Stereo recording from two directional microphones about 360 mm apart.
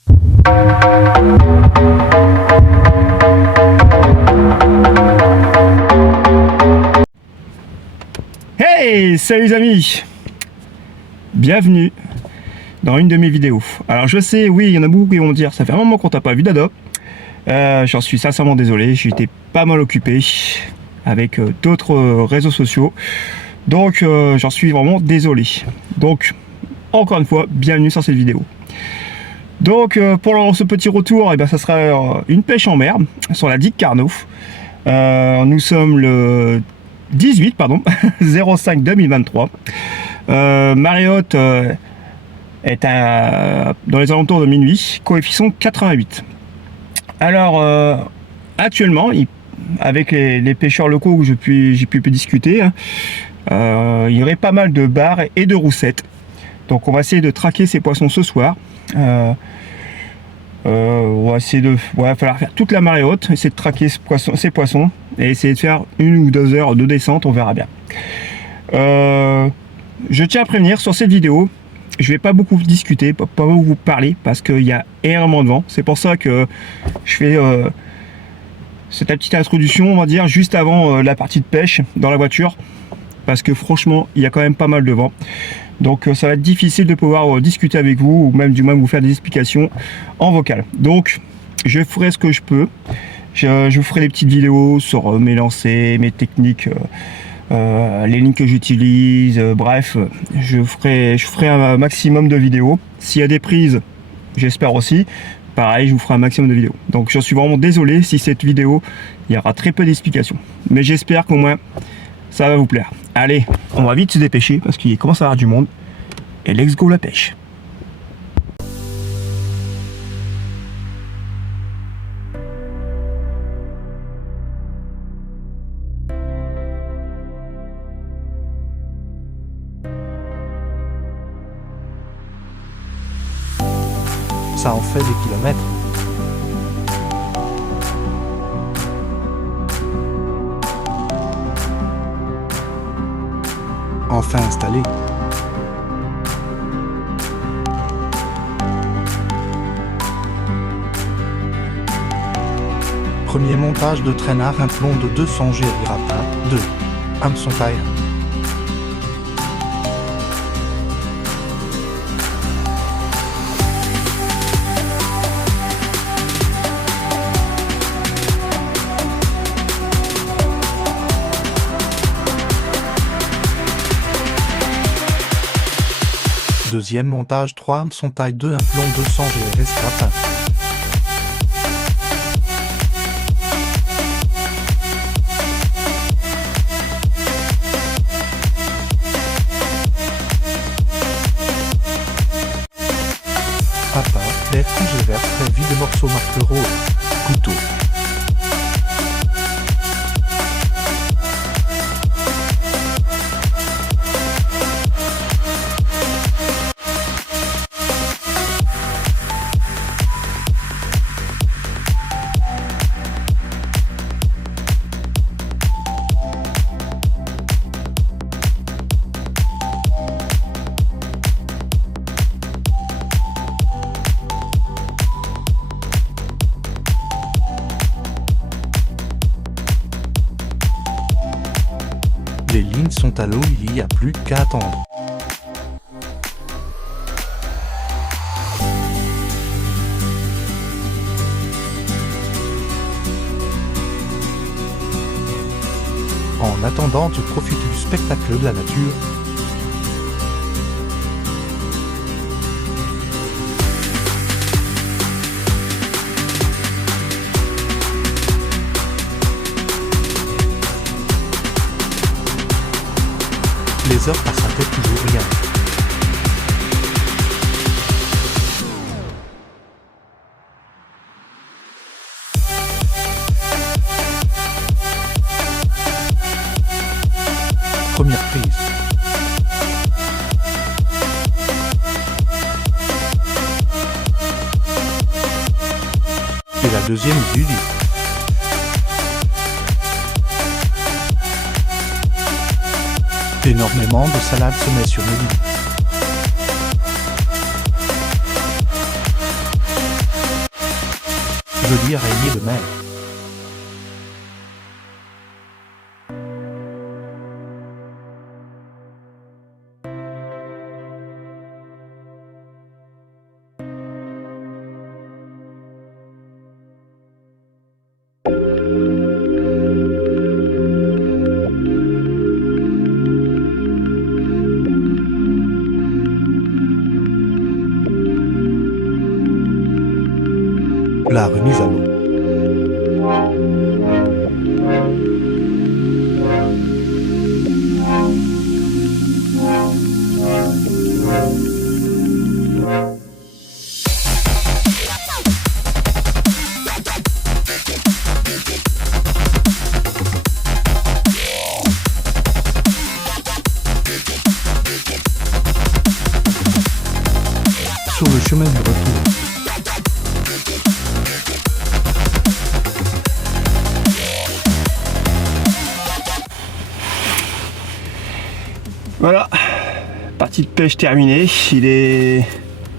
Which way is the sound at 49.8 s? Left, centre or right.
Right.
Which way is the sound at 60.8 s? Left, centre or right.
Right.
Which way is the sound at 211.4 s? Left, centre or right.
Centre.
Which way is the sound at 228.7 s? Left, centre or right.
Centre.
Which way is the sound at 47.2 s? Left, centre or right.
Right.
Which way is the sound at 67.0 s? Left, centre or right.
Right.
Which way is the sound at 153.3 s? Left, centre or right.
Centre.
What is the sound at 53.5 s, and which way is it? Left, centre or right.
Speech, centre.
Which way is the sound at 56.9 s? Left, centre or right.
Right.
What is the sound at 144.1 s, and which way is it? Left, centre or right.
Speech, centre.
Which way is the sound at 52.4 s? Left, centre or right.
Centre.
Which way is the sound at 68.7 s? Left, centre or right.
Right.